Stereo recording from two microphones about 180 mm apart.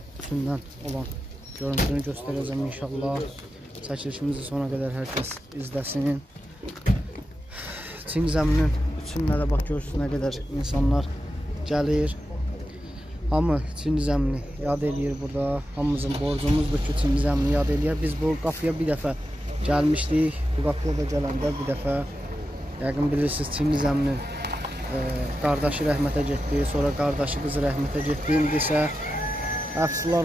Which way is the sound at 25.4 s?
10° right (ahead or behind).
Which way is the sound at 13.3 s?
5° right (ahead or behind).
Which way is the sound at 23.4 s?
25° right (ahead or behind).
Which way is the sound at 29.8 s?
15° right (ahead or behind).